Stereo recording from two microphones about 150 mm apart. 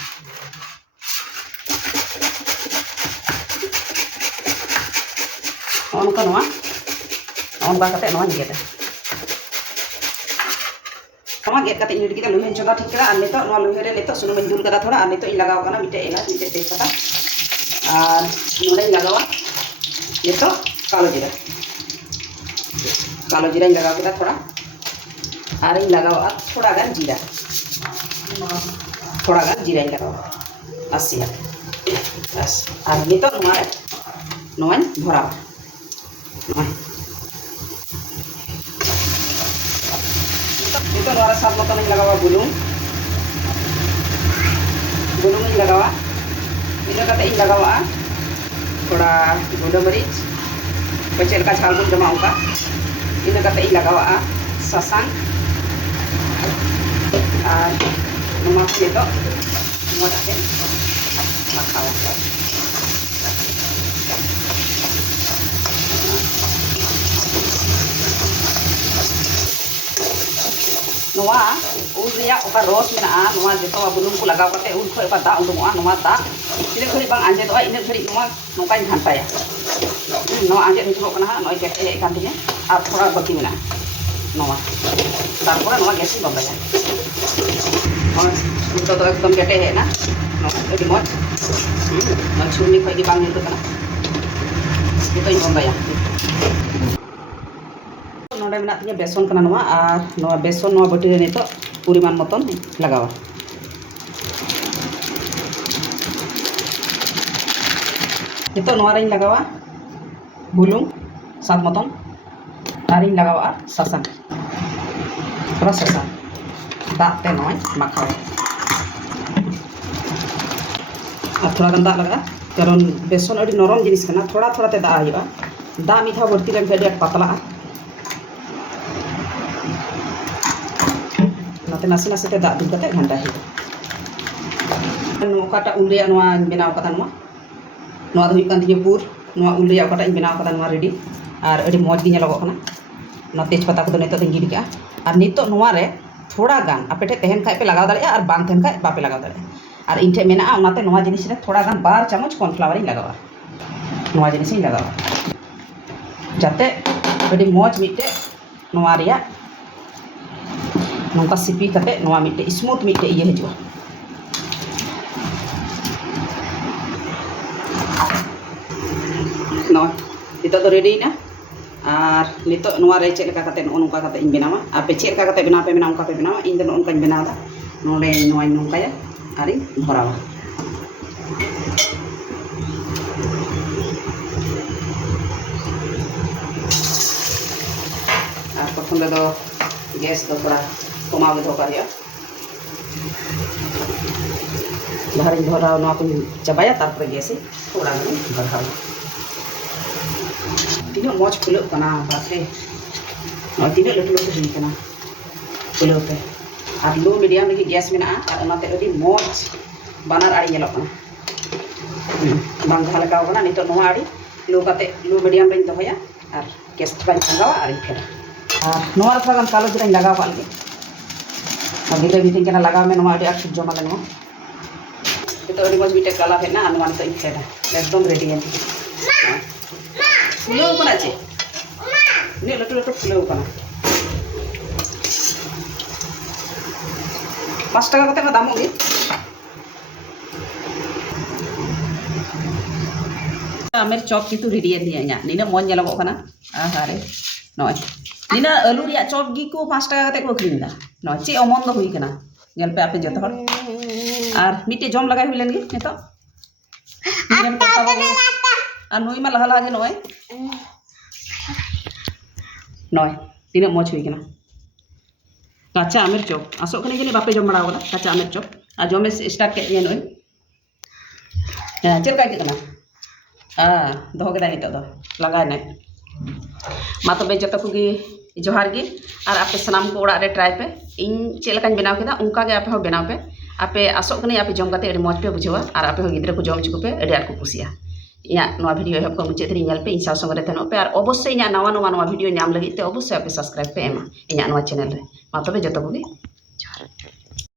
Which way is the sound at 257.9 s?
15° right (ahead or behind).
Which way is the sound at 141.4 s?
40° right (ahead or behind).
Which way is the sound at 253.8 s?
5° left (ahead or behind).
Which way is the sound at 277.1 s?
15° left (ahead or behind).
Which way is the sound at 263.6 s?
40° left (ahead or behind).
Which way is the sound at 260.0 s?
15° right (ahead or behind).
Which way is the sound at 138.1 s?
45° right (ahead or behind).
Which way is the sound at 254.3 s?
30° left (ahead or behind).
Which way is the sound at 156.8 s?
10° left (ahead or behind).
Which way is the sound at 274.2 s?
70° left (ahead or behind).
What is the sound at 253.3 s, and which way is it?
Singing, 10° right (ahead or behind).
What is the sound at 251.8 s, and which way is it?
Speech, 30° left (ahead or behind).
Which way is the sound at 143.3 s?
40° right (ahead or behind).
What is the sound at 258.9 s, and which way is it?
Speech, 30° left (ahead or behind).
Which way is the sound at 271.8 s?
45° left (ahead or behind).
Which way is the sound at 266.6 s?
40° left (ahead or behind).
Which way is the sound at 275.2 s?
40° left (ahead or behind).